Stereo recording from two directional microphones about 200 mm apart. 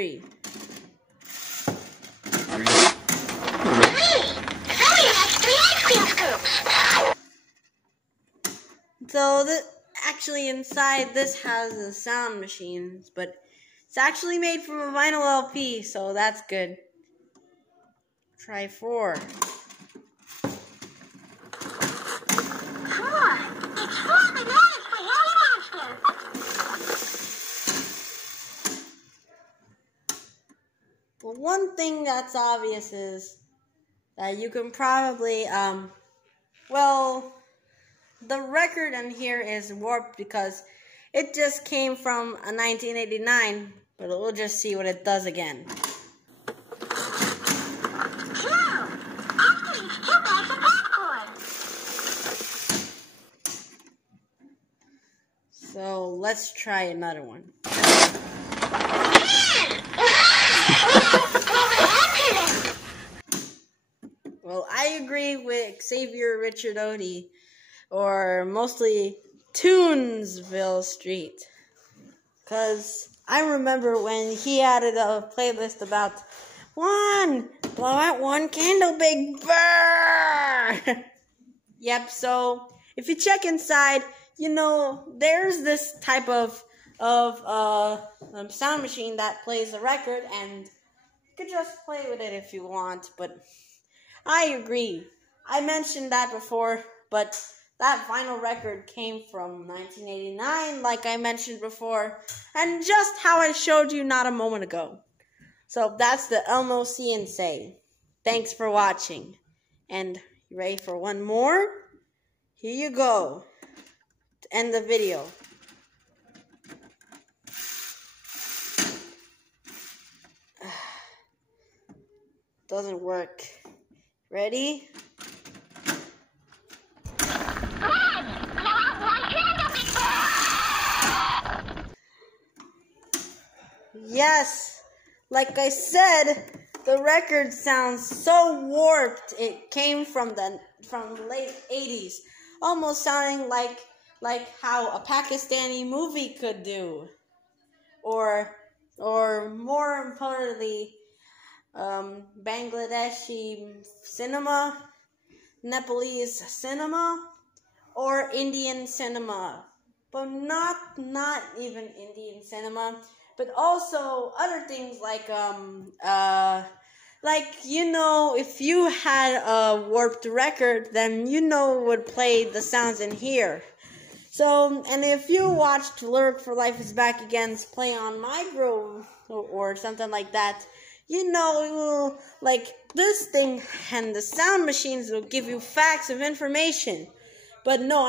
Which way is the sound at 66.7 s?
Centre (ahead or behind).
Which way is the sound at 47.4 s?
10° right (ahead or behind).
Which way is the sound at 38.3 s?
5° left (ahead or behind).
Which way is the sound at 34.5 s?
10° left (ahead or behind).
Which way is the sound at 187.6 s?
25° right (ahead or behind).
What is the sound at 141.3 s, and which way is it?
A woman's voice, 10° left (ahead or behind).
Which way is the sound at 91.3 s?
10° right (ahead or behind).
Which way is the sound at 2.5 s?
Centre (ahead or behind).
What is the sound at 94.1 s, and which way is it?
A woman's voice, 5° right (ahead or behind).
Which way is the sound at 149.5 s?
5° left (ahead or behind).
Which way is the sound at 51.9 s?
5° right (ahead or behind).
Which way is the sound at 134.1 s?
10° left (ahead or behind).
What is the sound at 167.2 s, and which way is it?
A woman's voice, 5° left (ahead or behind).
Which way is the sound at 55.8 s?
5° left (ahead or behind).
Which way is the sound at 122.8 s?
5° left (ahead or behind).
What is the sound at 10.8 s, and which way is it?
Speech, centre (ahead or behind).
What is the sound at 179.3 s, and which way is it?
Speech, 10° right (ahead or behind).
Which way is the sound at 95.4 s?
10° right (ahead or behind).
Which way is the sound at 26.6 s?
5° right (ahead or behind).